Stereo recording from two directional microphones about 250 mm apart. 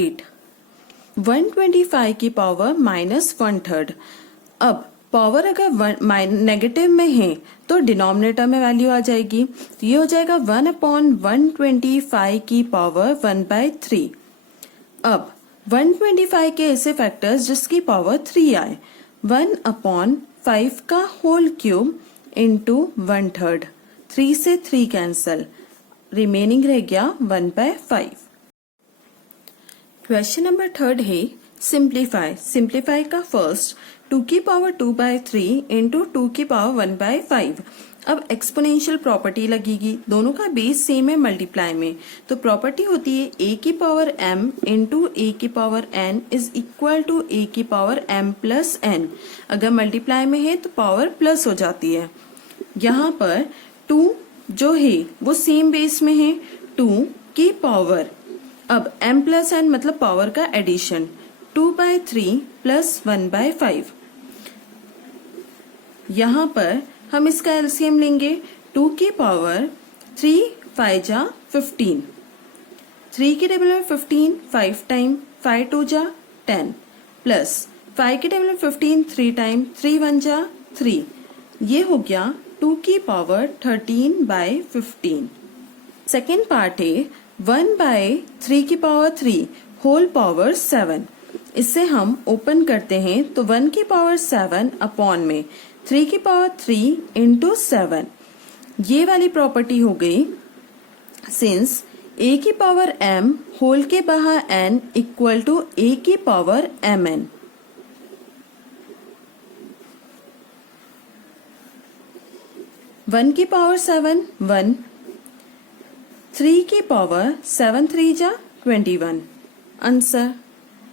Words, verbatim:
Eight. One twenty five की power minus one third. अब power अगर नेगेटिव में है तो डिनोमिनेटर में वैल्यू आ जाएगी, तो ये हो जाएगा one upon one twenty five की पावर वन बाय थ्री। अब वन ट्वेंटी फाइव के ऐसे फैक्टर्स जिसकी पावर थ्री आए, वन अपॉन फाइव का whole cube into one third, three से थ्री कैंसल, रिमेनिंग रह गया one by five. Question number third है सिंप्लीफाई। सिंप्लीफाई का फर्स्ट टू की power to by three into two की पावर वन बाय फाइव। अब exponential property लगेगी, दोनों का बेस सेम है मल्टीप्लाई में, तो प्रॉपर्टी होती है ए की पावर m इंटू ए की power n is equal to ए की पावर m प्लस n। अगर मल्टीप्लाई में है तो पावर प्लस हो जाती है। यहाँ पर टू जो है वो सेम बेस में है, टू की पावर, अब m प्लस n मतलब पावर का addition, to by three plus one by five. यहाँ पर हम इसका एलसीएम लेंगे, टू की पावर थ्री फाइव जा फिफ्टीन, थ्री के टेबल में fifteen five time, five to जा टेन, प्लस फाइव के टेबल में fifteen three time, three one जा थ्री, ये हो गया टू की power thirteen by fifteen. Second part है वन बाय थ्री की power three whole power seven. इससे हम ओपन करते हैं तो वन की पावर सेवन अपॉन में थ्री की पावर थ्री इंटू सेवन, ये वाली प्रॉपर्टी हो गई। सिंस ए की पावर m होल के बाहर n इक्वल टू ए की पावर एम एन। वन की पावर सेवन वन, थ्री की पावर सेवन थ्री जा ट्वेंटी वन, आंसर।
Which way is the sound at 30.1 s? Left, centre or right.
Left.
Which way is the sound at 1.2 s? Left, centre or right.
Left.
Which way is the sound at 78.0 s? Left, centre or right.
Left.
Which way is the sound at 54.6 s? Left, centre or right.
Left.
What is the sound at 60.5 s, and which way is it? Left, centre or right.
A woman's voice, left.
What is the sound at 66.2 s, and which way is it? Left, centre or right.
A woman's voice, left.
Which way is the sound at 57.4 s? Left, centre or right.
Left.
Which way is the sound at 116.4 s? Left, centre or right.
Left.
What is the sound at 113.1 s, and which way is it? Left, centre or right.
A woman's voice, left.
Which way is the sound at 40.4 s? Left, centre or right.
Left.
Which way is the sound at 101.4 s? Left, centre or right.
Left.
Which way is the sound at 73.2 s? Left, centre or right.
Left.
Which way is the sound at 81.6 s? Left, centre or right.
Left.